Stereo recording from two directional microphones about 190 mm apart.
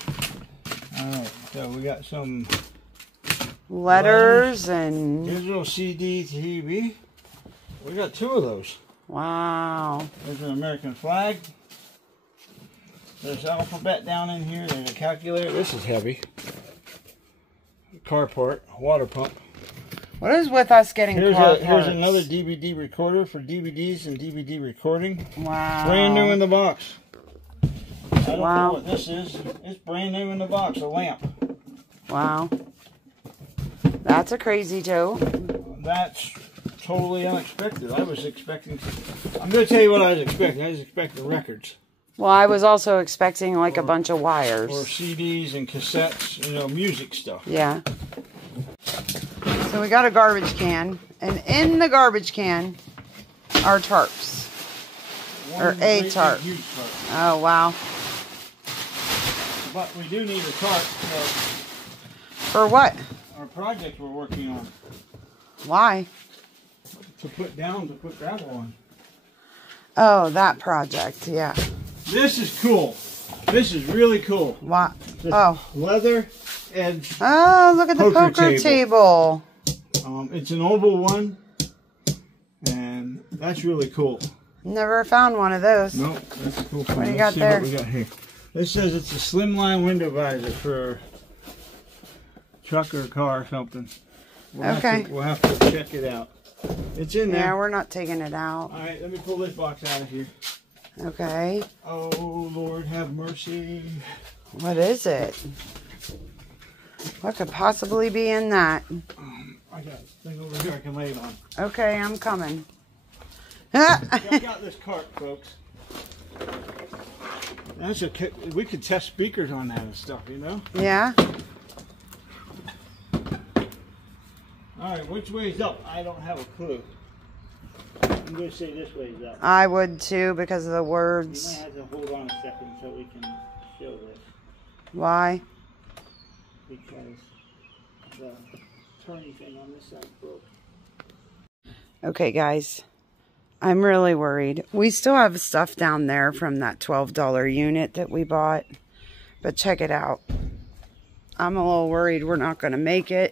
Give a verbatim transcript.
All right, so we got some letters and digital C D T V. We got two of those. Wow. There's an American flag. There's alphabet down in here. There's a calculator. This is heavy. Car part, water pump. What is with us getting here's car a, parts? Here's another D V D recorder for D V Ds and D V D recording. Wow. Brand new in the box. I don't wow. know what this is. It's brand new in the box. A lamp. Wow. That's a crazy Joe. That's totally unexpected. I was expecting... I'm going to tell you what I was expecting. I was expecting records. Well, I was also expecting like or, a bunch of wires. Or C Ds and cassettes, you know, music stuff. Yeah. So we got a garbage can. And in the garbage can are tarps. One or a tarp. tarp. Oh, wow. But we do need a tarp. So for what? Our project we're working on. Why? To put down, to put gravel on. Oh, that project, yeah. This is cool. This is really cool. What? This oh. Leather edge. Oh, look at the poker, poker table. table. Um, it's an oval one. And that's really cool. Never found one of those. No, nope, that's a cool. What do you got there? What we got here. This says it's a slimline window visor for truck or car or something. We'll okay. Have to, we'll have to check it out. It's in there. Yeah, we're not taking it out. All right, let me pull this box out of here. Okay. Oh, Lord, have mercy. What is it? What could possibly be in that? Um, I got this thing over here I can lay it on. Okay, I'm coming. I got this cart, folks. That's a, we could test speakers on that and stuff, you know? Yeah. All right, which way's up? I don't have a clue. I'm going to say this way's up. I would too, because of the words. You might have to hold on a second so we can show this. Why? Because the turning thing on this side broke. Okay, guys. I'm really worried. We still have stuff down there from that twelve dollar unit that we bought. But check it out. I'm a little worried we're not going to make it.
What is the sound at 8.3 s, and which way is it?
Speech, 25° left (ahead or behind).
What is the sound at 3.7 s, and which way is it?
Speech, centre (ahead or behind).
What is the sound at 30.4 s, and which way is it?
Speech, 30° left (ahead or behind).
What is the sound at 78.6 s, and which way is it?
Speech, centre (ahead or behind).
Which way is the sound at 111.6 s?
5° left (ahead or behind).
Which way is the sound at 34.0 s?
Centre (ahead or behind).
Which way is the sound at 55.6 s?
Centre (ahead or behind).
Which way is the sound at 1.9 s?
30° left (ahead or behind).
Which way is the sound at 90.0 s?
5° right (ahead or behind).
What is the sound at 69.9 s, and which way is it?
Speech, 5° left (ahead or behind).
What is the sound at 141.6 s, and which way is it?
Speech, 5° left (ahead or behind).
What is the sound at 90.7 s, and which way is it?
Speech, 15° left (ahead or behind).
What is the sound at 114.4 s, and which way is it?
Speech, 15° left (ahead or behind).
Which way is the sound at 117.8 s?
40° left (ahead or behind).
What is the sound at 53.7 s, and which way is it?
Speech, 5° right (ahead or behind).